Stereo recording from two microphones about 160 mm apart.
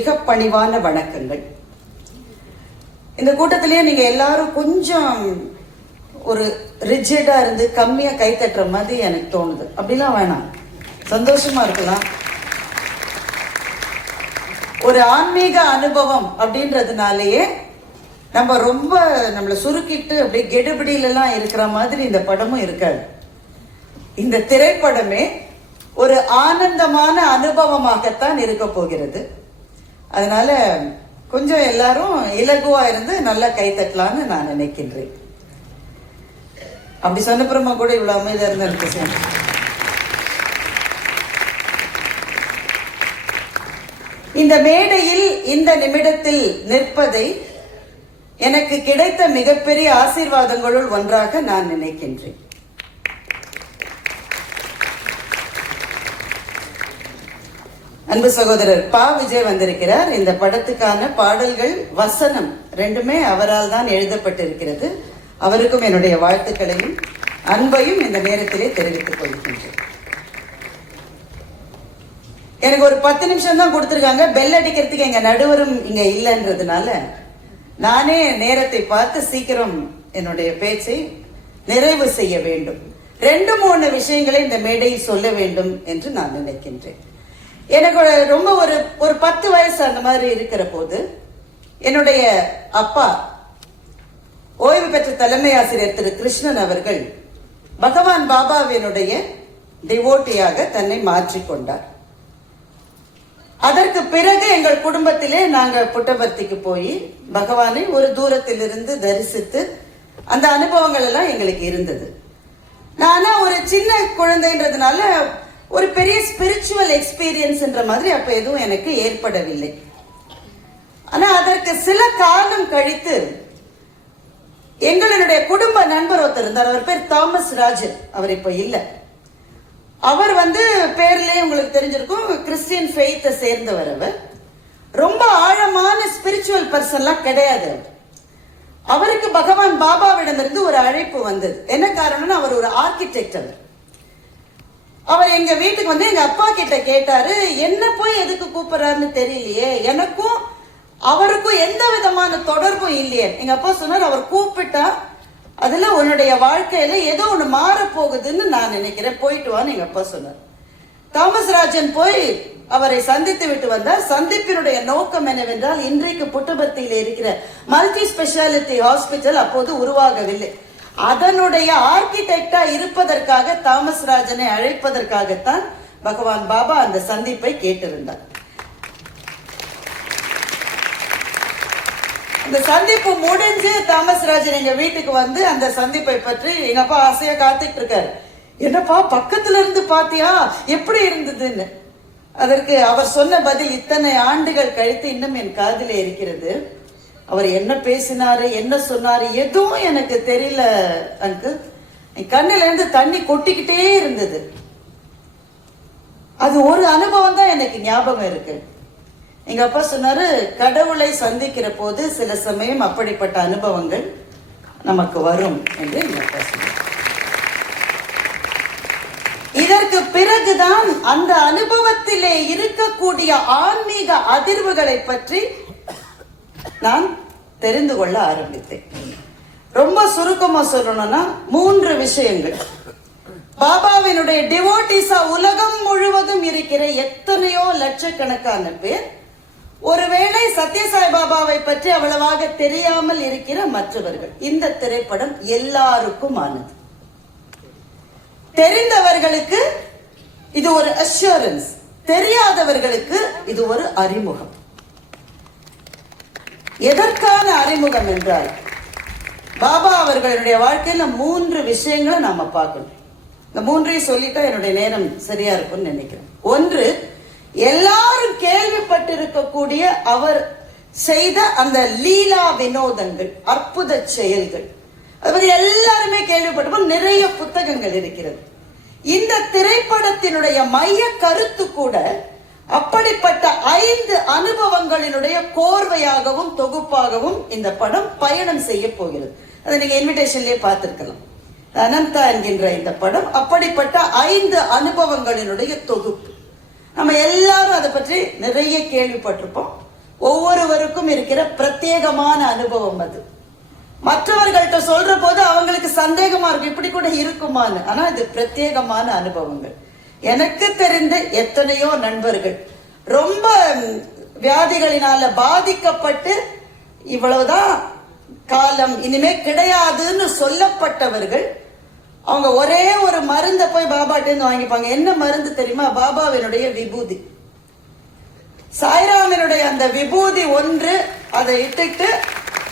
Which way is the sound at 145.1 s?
20° left (ahead or behind).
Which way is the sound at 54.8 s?
90° right.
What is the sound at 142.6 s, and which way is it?
A woman's voice, 15° left (ahead or behind).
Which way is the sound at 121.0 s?
15° left (ahead or behind).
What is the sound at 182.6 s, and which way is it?
A woman's voice, 20° left (ahead or behind).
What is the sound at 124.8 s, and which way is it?
A woman's voice, 15° left (ahead or behind).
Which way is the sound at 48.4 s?
15° left (ahead or behind).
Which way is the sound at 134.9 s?
15° left (ahead or behind).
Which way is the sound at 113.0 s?
15° left (ahead or behind).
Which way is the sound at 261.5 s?
15° left (ahead or behind).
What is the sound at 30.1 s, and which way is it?
A woman's voice, 15° left (ahead or behind).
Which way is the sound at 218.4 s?
90° right.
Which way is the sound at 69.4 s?
90° right.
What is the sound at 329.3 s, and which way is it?
A woman's voice, 15° left (ahead or behind).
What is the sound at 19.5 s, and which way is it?
A woman's voice, 15° left (ahead or behind).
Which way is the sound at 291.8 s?
15° left (ahead or behind).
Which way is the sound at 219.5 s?
15° left (ahead or behind).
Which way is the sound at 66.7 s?
90° right.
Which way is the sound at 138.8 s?
15° left (ahead or behind).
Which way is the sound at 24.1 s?
15° left (ahead or behind).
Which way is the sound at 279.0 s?
15° left (ahead or behind).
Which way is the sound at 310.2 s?
15° left (ahead or behind).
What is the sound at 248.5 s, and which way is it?
A woman's voice, 15° left (ahead or behind).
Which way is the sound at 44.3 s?
15° left (ahead or behind).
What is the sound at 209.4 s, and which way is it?
A woman's voice, 15° left (ahead or behind).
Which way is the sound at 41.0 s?
90° right.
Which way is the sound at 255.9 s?
75° right (ahead or behind).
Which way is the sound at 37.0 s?
15° left (ahead or behind).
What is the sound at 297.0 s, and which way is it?
A woman's voice, 15° left (ahead or behind).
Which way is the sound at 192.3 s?
15° left (ahead or behind).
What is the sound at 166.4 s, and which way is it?
A woman's voice, 20° left (ahead or behind).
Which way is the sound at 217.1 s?
90° right.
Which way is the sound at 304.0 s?
20° left (ahead or behind).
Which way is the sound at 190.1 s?
15° left (ahead or behind).